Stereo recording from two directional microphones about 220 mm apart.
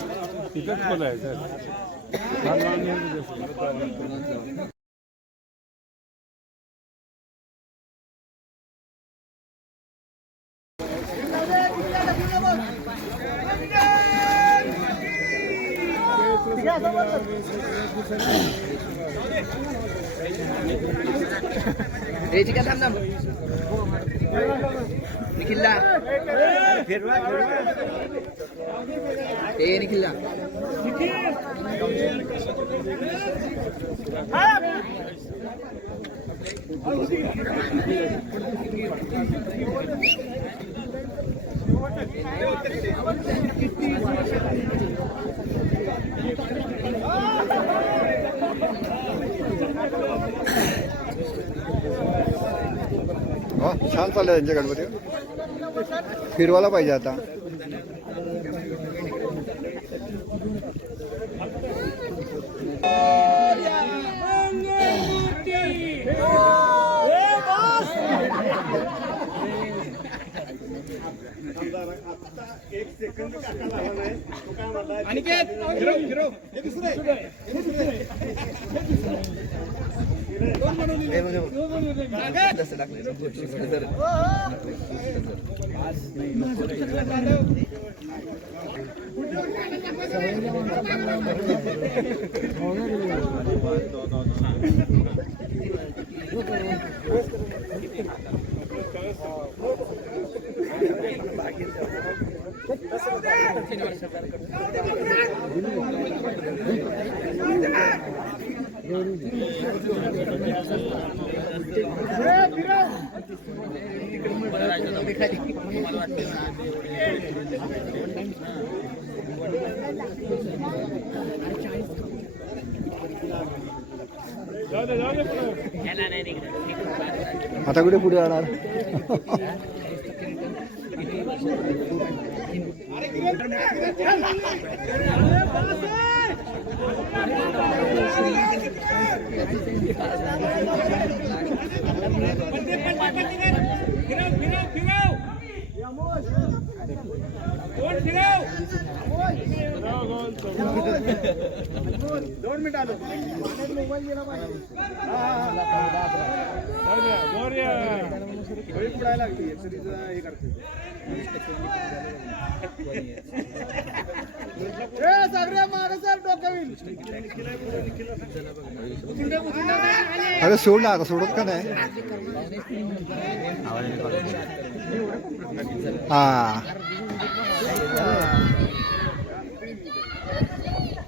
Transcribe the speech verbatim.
तिथंच खोल आहे सर. रेजी का थांब निखिलला फिरवा ते निखिलला हो छान चाललंय त्यांच्या गणपती. फिरवायला पाहिजे आता. एक सेकंद अनिकेत फिरो फिरो हे दुसरे कसं टाकले आता कुठे पुढे जाणार. दोन मिनिट आलो. पुढायला लागली हे करते. अरे सोड ना आता. सोडत का नाही. हा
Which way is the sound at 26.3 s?
50° right (ahead or behind).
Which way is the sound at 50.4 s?
45° left (ahead or behind).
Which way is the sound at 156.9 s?
30° right (ahead or behind).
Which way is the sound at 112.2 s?
50° right (ahead or behind).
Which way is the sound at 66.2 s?
40° right (ahead or behind).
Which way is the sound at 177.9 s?
50° right (ahead or behind).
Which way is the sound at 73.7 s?
30° right (ahead or behind).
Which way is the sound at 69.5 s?
40° right (ahead or behind).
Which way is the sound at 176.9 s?
50° right (ahead or behind).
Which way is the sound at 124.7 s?
30° right (ahead or behind).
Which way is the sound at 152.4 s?
45° right (ahead or behind).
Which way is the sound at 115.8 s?
40° left (ahead or behind).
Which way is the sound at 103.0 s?
40° right (ahead or behind).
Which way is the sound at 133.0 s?
35° right (ahead or behind).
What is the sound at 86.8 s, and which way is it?
A man's voice, 40° left (ahead or behind).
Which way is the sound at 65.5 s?
50° right (ahead or behind).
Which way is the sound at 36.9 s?
40° right (ahead or behind).